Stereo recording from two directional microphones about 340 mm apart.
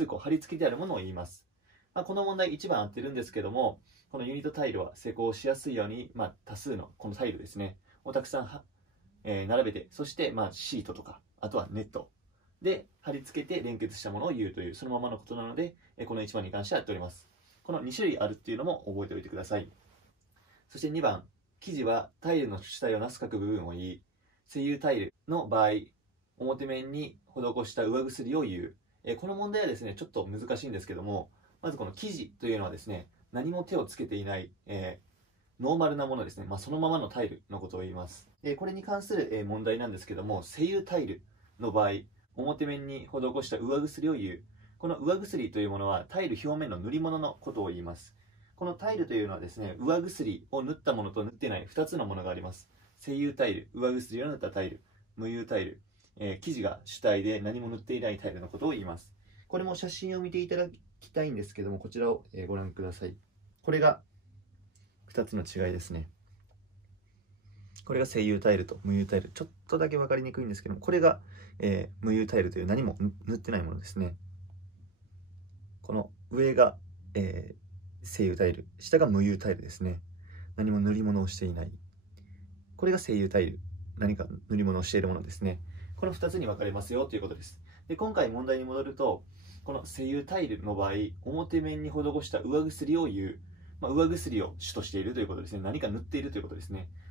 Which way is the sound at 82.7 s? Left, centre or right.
Right.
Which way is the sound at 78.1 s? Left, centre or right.
Right.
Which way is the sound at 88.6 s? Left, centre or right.
Right.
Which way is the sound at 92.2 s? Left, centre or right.
Right.